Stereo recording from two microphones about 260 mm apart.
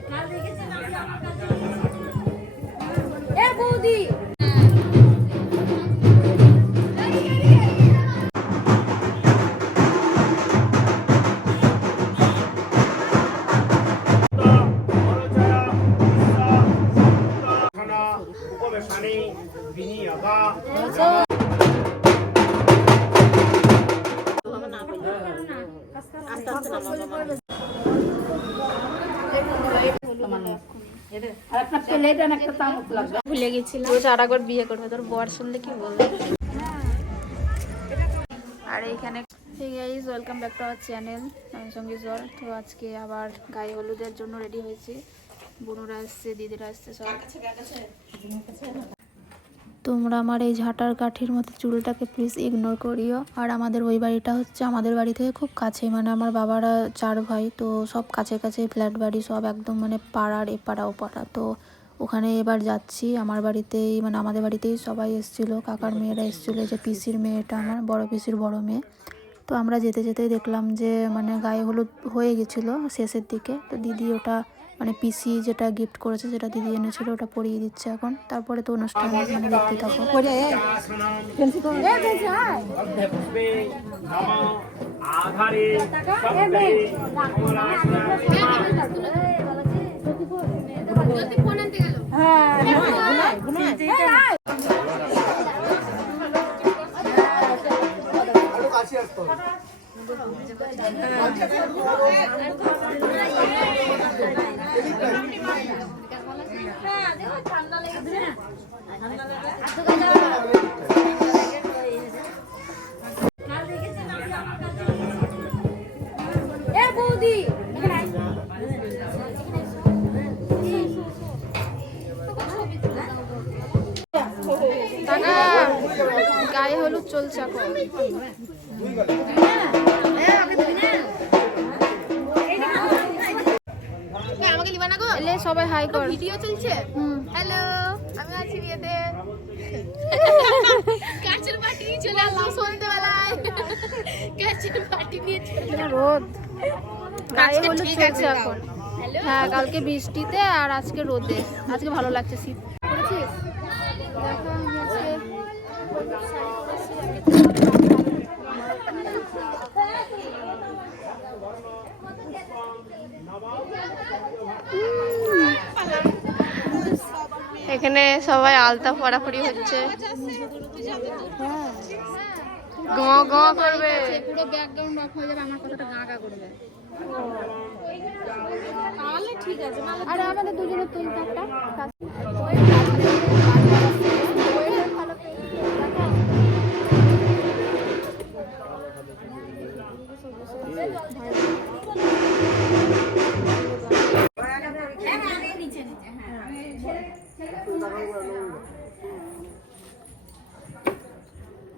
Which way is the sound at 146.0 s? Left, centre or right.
Centre.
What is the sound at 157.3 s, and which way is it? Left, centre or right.
Vehicle, centre.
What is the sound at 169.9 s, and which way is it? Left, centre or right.
A man's voice, left.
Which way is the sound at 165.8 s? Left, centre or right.
Right.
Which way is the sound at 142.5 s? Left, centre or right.
Centre.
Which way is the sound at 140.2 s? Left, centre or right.
Centre.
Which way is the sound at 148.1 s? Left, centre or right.
Centre.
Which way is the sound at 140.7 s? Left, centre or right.
Centre.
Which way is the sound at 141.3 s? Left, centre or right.
Right.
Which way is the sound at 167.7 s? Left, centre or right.
Centre.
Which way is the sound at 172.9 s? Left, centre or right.
Centre.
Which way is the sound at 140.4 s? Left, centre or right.
Right.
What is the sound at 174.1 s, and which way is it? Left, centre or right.
A man's voice, left.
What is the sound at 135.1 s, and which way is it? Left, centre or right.
A child's voice, centre.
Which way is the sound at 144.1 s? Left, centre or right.
Right.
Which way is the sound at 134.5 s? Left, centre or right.
Right.